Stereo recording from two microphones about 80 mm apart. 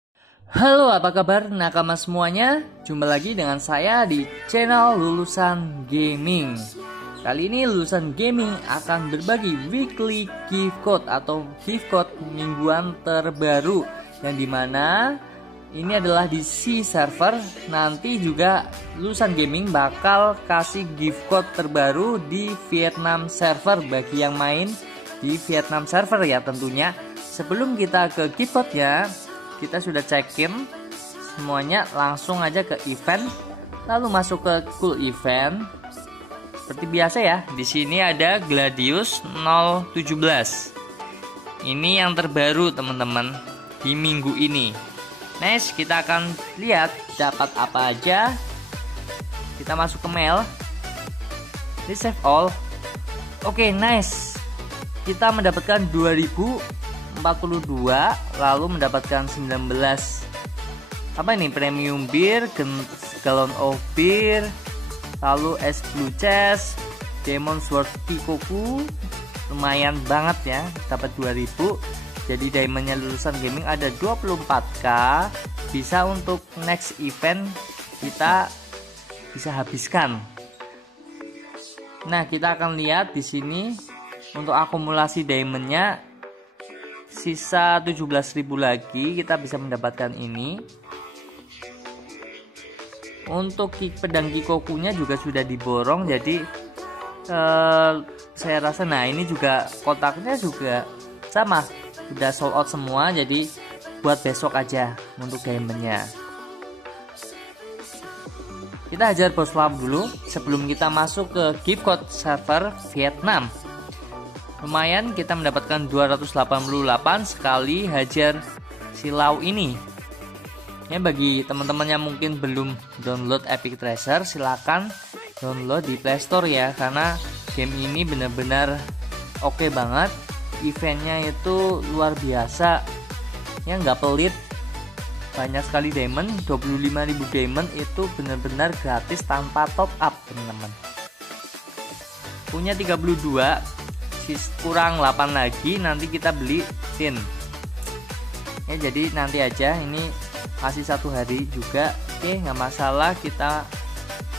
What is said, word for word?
Halo, apa kabar nakama semuanya? Jumpa lagi dengan saya di channel Lulusan Gaming. Kali ini Lulusan Gaming akan berbagi weekly gift code atau gift code mingguan terbaru, yang dimana ini adalah di C server. Nanti juga Lulusan Gaming bakal kasih gift code terbaru di Vietnam server bagi yang main di Vietnam server ya tentunya. Sebelum kita ke gift code-nya, kita sudah check-in semuanya, langsung aja ke event, lalu masuk ke cool event. Seperti biasa ya, di sini ada Gladius nol satu tujuh. Ini yang terbaru teman-teman di minggu ini. Next, kita akan lihat dapat apa aja. Kita masuk ke mail, receive all. Oke, okay, nice. Kita mendapatkan dua ribu empat puluh dua, lalu mendapatkan sembilan belas apa ini, premium beer, galon of beer, lalu es blue chest, demon sword pikoku. Lumayan banget ya, dapat dua ribu. Jadi diamondnya Lulusan Gaming ada dua puluh empat k. Bisa untuk next event kita bisa habiskan. Nah, kita akan lihat di sini untuk akumulasi diamondnya sisa tujuh belas ribu lagi, kita bisa mendapatkan ini. Untuk pedang Kikokunya juga sudah diborong, jadi eh, saya rasa nah ini juga kotaknya juga sama, sudah sold out semua, jadi buat besok aja untuk diamondnya. Kita hajar bos lab dulu sebelum kita masuk ke gift code server Vietnam. Lumayan, kita mendapatkan dua ratus delapan puluh delapan sekali hajar silau ini. Ya, bagi teman-teman yang mungkin belum download Epic Treasure, silakan download di Play Store ya, karena game ini benar-benar oke okay banget. Eventnya itu luar biasa, ya nggak pelit. Banyak sekali diamond, dua puluh lima ribu diamond itu benar-benar gratis tanpa top up teman-teman. Punya tiga puluh dua, kurang delapan lagi, nanti kita beli tin ya, jadi nanti aja, ini masih satu hari juga. Oke, nggak masalah, kita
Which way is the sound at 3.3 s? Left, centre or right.
Right.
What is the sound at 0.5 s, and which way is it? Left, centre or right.
Speech, right.